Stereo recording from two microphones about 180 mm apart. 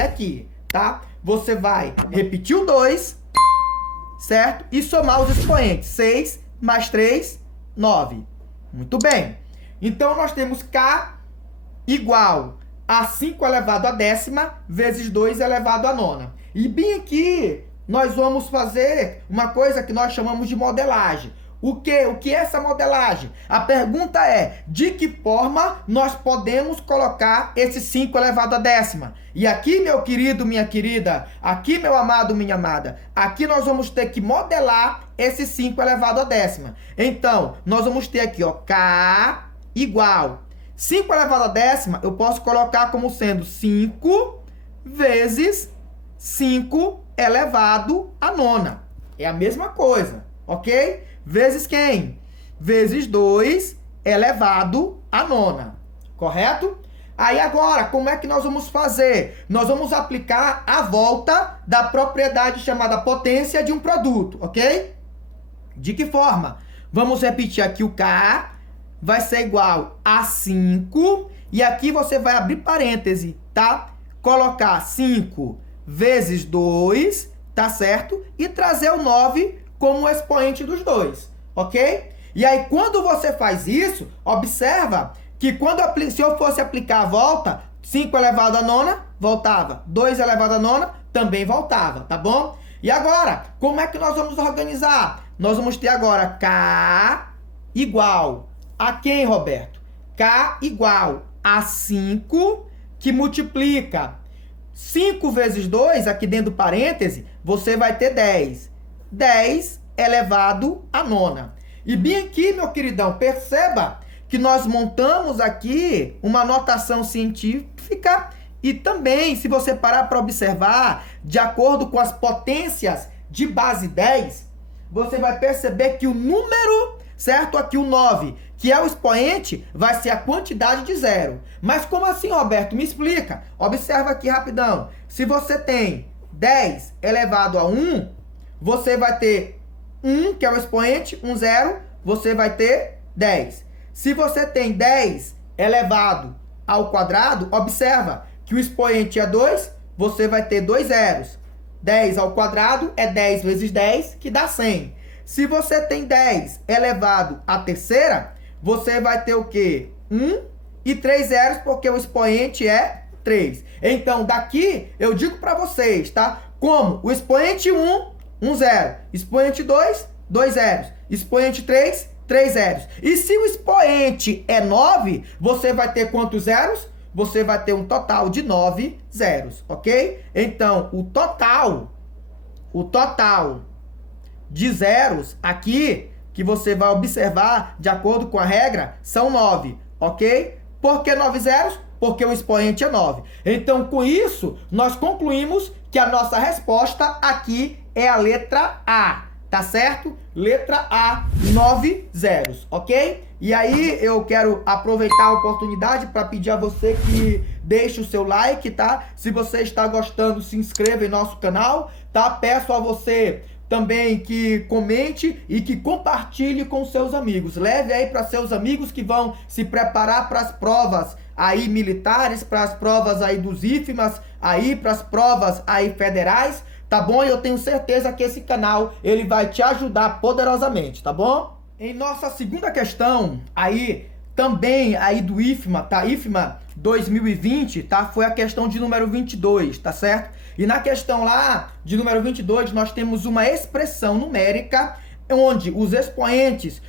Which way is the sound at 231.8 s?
45° left (ahead or behind).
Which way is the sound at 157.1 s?
55° left (ahead or behind).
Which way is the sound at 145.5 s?
45° left (ahead or behind).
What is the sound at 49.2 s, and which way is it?
A woman's voice, 40° left (ahead or behind).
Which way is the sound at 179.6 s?
55° left (ahead or behind).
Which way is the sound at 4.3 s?
55° left (ahead or behind).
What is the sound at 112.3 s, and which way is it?
Speech, 45° left (ahead or behind).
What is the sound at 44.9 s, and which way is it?
A woman's voice, 55° left (ahead or behind).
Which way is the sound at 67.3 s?
55° left (ahead or behind).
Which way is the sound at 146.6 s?
55° left (ahead or behind).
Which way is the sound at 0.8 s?
45° left (ahead or behind).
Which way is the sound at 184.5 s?
55° left (ahead or behind).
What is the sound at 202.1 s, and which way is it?
Speech, 45° left (ahead or behind).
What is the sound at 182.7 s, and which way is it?
Speech, 50° left (ahead or behind).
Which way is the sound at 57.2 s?
45° left (ahead or behind).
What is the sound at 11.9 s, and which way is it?
A woman's voice, 55° left (ahead or behind).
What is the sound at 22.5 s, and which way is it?
Speech, 45° left (ahead or behind).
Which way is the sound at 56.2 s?
35° left (ahead or behind).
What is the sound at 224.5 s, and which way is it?
Speech, 50° left (ahead or behind).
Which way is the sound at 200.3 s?
40° left (ahead or behind).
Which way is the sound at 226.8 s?
55° left (ahead or behind).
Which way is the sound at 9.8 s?
40° left (ahead or behind).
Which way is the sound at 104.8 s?
50° left (ahead or behind).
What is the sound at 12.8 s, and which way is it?
Speech, 45° left (ahead or behind).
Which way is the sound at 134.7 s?
60° left (ahead or behind).